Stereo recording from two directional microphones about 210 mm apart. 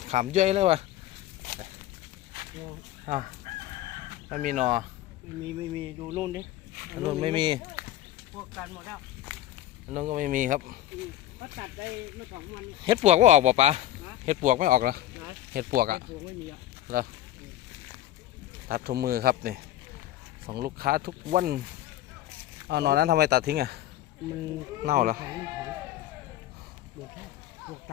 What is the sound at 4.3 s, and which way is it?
Speech, 35° right (ahead or behind).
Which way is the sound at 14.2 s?
35° right (ahead or behind).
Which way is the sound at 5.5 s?
25° right (ahead or behind).